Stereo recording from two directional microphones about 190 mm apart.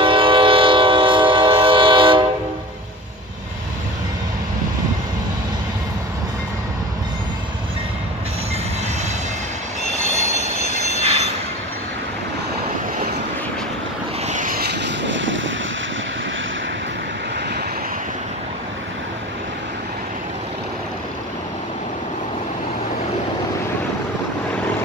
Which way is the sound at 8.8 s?
35° right (ahead or behind).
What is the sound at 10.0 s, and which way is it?
Train, 35° left (ahead or behind).